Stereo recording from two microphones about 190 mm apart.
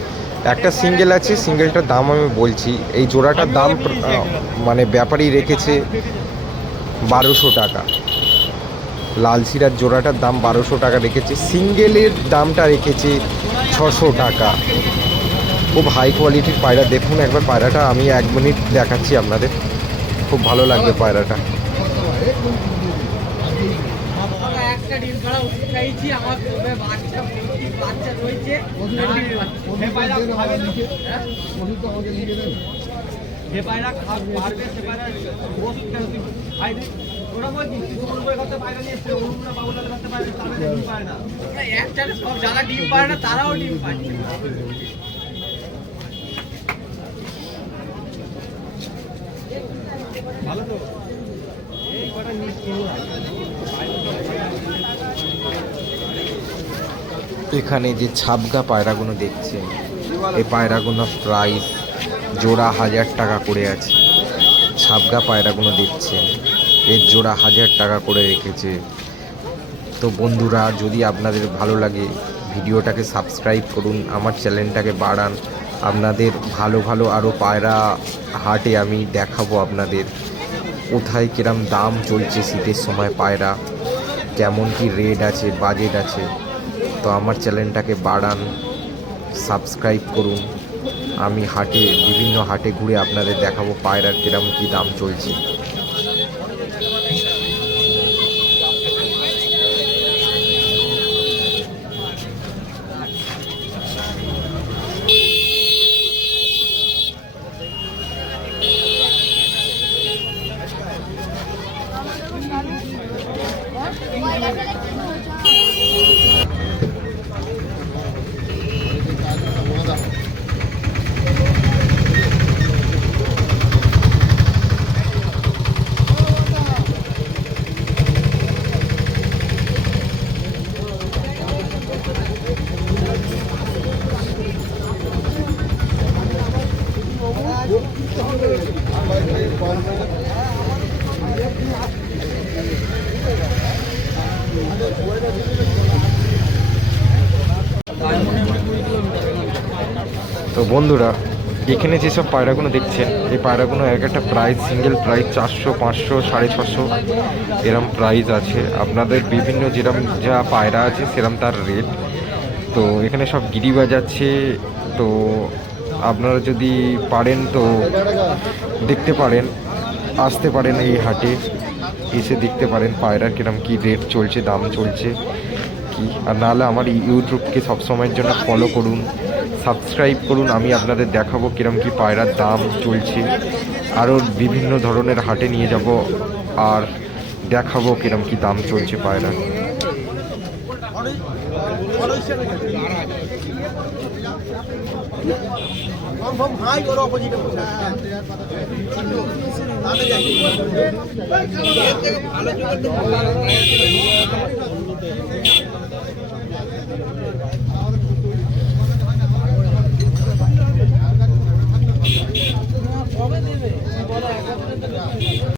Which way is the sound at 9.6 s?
10° left (ahead or behind).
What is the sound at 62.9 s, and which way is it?
Speech, 5° right (ahead or behind).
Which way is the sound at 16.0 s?
10° left (ahead or behind).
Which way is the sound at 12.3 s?
5° left (ahead or behind).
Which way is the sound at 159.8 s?
Centre (ahead or behind).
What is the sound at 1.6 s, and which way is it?
Speech, 5° left (ahead or behind).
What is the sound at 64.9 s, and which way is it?
Speech, 20° right (ahead or behind).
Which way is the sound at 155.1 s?
5° right (ahead or behind).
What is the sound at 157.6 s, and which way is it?
Speech, centre (ahead or behind).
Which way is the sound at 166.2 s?
Centre (ahead or behind).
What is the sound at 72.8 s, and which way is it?
Speech, 15° right (ahead or behind).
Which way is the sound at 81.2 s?
15° right (ahead or behind).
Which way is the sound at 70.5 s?
15° right (ahead or behind).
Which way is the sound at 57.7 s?
20° right (ahead or behind).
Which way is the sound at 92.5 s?
15° right (ahead or behind).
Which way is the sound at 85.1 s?
15° right (ahead or behind).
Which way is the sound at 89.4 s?
15° right (ahead or behind).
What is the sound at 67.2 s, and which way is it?
Speech, 20° right (ahead or behind).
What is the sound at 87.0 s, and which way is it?
Speech, 15° right (ahead or behind).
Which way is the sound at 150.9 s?
10° right (ahead or behind).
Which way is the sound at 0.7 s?
20° left (ahead or behind).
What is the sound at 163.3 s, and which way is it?
Speech, centre (ahead or behind).